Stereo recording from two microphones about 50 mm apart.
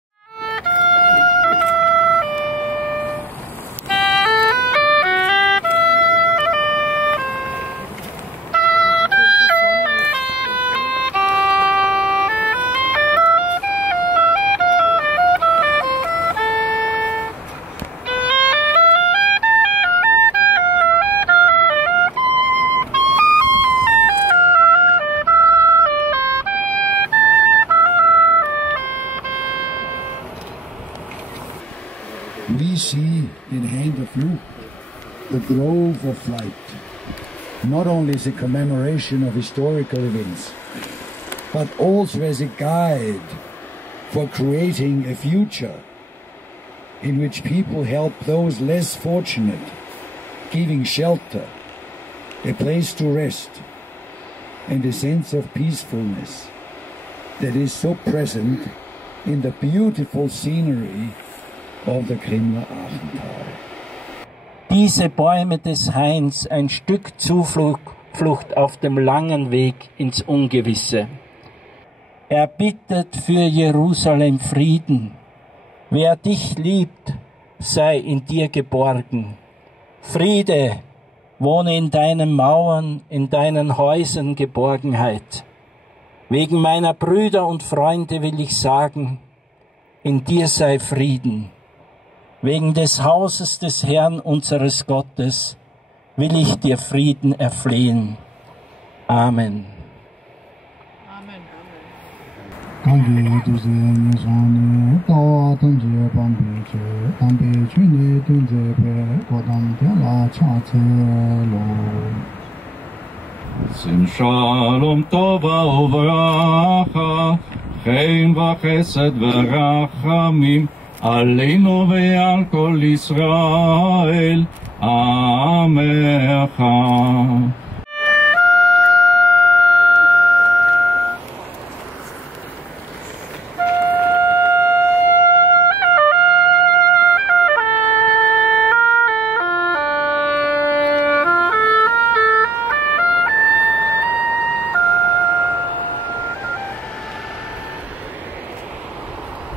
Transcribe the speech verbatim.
We see behind the view the Grove of Light. Not only as a commemoration of historical events, but also as a guide for creating a future in which people help those less fortunate, giving shelter, a place to rest, and a sense of peacefulness that is so present in the beautiful scenery of the Grimler Achental. Diese Bäume des Hains, ein Stück Zuflucht auf dem langen Weg ins Ungewisse. Er bittet für Jerusalem Frieden. Wer dich liebt, sei in dir geborgen. Friede, wohne in deinen Mauern, in deinen Häusern Geborgenheit. Wegen meiner Brüder und Freunde will ich sagen, in dir sei Frieden. Wegen des Hauses des Herrn unseres Gottes will ich dir Frieden erflehen. Amen. Amen. Sin shalom tova uvracha, chen v'chesed v'rachamim, Aleinu ve'al kol Yisrael, Amen.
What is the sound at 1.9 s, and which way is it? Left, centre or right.
Emergency vehicle, centre.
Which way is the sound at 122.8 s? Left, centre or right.
Centre.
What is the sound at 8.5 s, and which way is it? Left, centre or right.
Music, centre.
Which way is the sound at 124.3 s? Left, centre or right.
Centre.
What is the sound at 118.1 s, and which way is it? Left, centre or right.
Mantra, centre.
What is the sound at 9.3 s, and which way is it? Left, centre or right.
Music, right.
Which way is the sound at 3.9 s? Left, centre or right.
Centre.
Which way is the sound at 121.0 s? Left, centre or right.
Right.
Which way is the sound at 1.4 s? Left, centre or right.
Centre.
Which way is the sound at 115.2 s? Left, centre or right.
Right.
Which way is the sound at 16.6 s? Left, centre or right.
Right.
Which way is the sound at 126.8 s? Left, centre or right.
Right.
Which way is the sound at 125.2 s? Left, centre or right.
Centre.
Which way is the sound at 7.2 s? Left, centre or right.
Right.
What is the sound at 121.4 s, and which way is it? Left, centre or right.
Mantra, centre.